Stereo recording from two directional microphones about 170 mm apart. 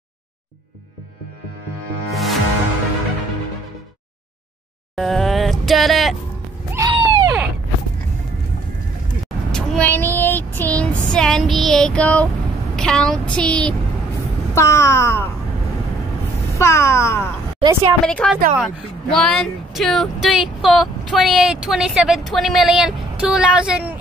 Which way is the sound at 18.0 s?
5° left (ahead or behind).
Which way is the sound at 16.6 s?
15° left (ahead or behind).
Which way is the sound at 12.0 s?
10° left (ahead or behind).